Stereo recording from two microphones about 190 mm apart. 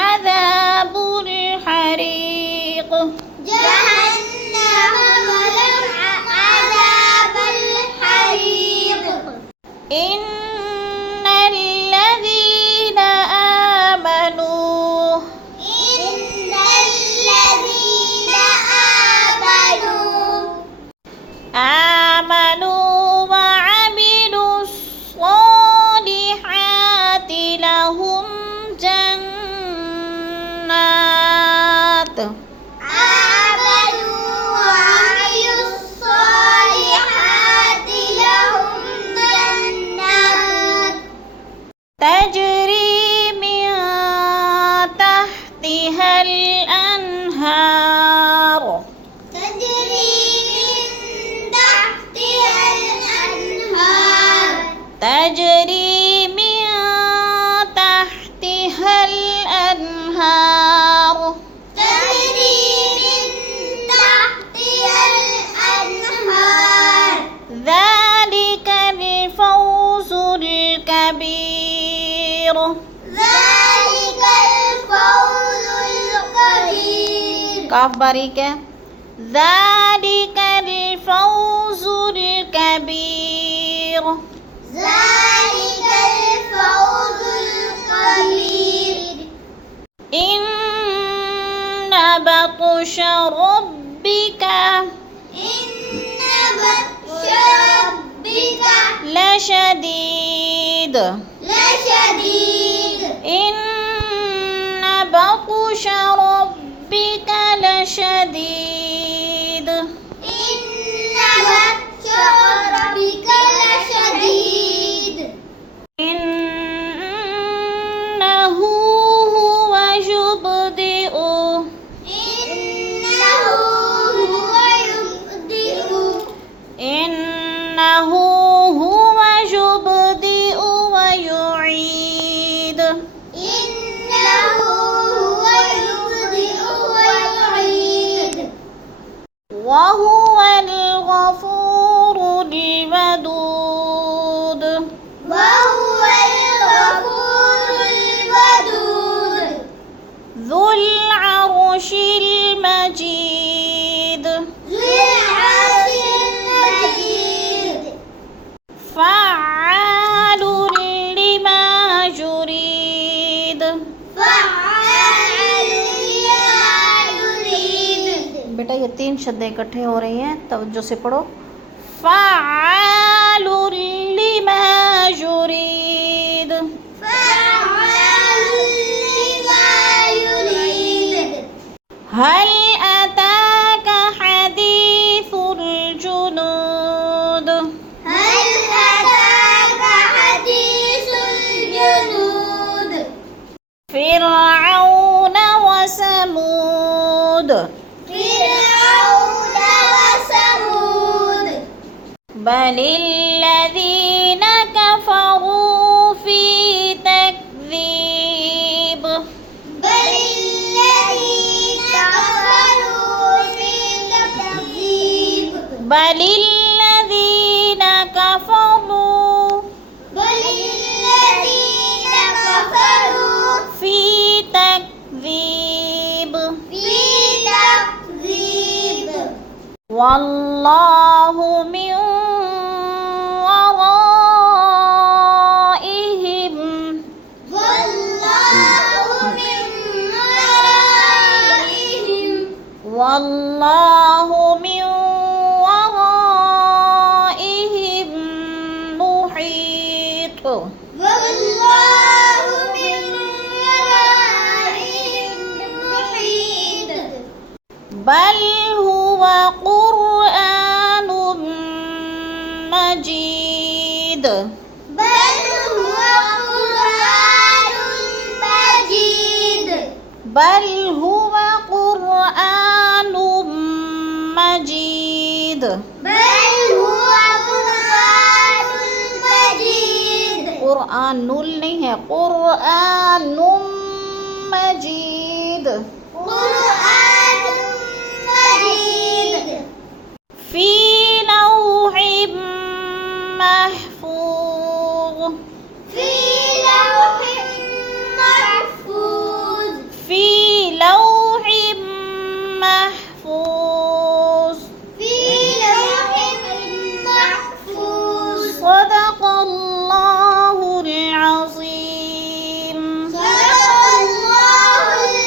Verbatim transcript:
عذاب الحريق جهنم عذاب الحريق إن الذين آمنوا إن الذين آمنوا آمنوا وعملوا الصالحات لهم جنات آمنوا وعملوا الصالحات لهم جنات تجري من تحتها الأنهار تجري من تحتها الأنهار تجري من تحتها الأنهار تجري من تحتها الأنهار ذلك الفوز الكبير ذلك الفوز الكبير كاف باریک ہے ذلك الفوز الكبير ذلك الفوز الكبير إن بطش ربك إن بطش ربك لشديد لشديد إن بطش ربك لشديد إن بطش ربك لشديد إنه هو يبدئ إنه هو يبدئ إنه هو يبدئ ويعيد إنه هو يبدئ ويعيد وهو الغفور الودود وهو الغفور الودود ذو العرش المجيد ذو العرش المجيد فعال لما يريد فعال لما يريد। बेटा ये तीन शब्द इकट्ठे हो रही हैं, तवज्जो से पढ़ो। فعال لما يريد فعال لما يريد। هل أتاك حديث الجنود هل أتاك حديث الجنود فرعون وثمود فرعون وثمود بل الذين كفروا في تكذيب بل الذين كفروا في تكذيب بل الذين كفروا بل الذين كفروا في تكذيب في تكذيب والله من ورائهم والله من ورائهم والله من ورائهم محيط والله من ورائهم محيط بل هو قرآن مجيد بل هو قرآن مجيد بل هو قرآن مجيد بل هو قرآن مجيد قرآن नूल नहीं है قرآن مجيد قرآن مجيد في لوح محفوظ في لوح محفوظ في لوح محفوظ في لوح محفوظ صدق الله العظيم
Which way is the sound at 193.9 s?
5° right (ahead or behind).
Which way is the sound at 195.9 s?
15° right (ahead or behind).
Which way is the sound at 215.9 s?
Centre (ahead or behind).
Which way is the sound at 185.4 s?
10° right (ahead or behind).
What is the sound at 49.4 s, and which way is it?
Child singing, 35° left (ahead or behind).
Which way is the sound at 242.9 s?
5° right (ahead or behind).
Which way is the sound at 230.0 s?
5° left (ahead or behind).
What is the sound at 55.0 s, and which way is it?
Child singing, 5° right (ahead or behind).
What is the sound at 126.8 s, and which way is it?
Child singing, 5° right (ahead or behind).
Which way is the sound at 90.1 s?
Centre (ahead or behind).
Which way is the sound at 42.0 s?
Centre (ahead or behind).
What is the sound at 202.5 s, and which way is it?
A woman's voice, 10° right (ahead or behind).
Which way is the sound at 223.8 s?
10° right (ahead or behind).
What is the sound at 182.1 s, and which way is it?
Child singing, 10° right (ahead or behind).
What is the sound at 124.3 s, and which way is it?
Child singing, 30° left (ahead or behind).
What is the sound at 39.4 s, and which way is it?
Music, 10° left (ahead or behind).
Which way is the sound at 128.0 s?
25° right (ahead or behind).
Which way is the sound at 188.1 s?
15° left (ahead or behind).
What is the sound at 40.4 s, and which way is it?
Child singing, 15° left (ahead or behind).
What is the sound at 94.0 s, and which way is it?
Child singing, centre (ahead or behind).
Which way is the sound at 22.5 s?
5° left (ahead or behind).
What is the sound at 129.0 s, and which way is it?
Female singing, 10° right (ahead or behind).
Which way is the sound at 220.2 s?
30° left (ahead or behind).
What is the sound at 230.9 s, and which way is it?
Female singing, centre (ahead or behind).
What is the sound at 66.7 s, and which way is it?
Child singing, 15° left (ahead or behind).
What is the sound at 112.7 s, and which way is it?
Child singing, 20° left (ahead or behind).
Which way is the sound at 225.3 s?
10° right (ahead or behind).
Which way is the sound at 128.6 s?
25° right (ahead or behind).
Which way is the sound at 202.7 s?
10° right (ahead or behind).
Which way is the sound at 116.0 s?
10° right (ahead or behind).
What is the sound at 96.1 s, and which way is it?
Child singing, 25° left (ahead or behind).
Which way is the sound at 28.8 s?
Centre (ahead or behind).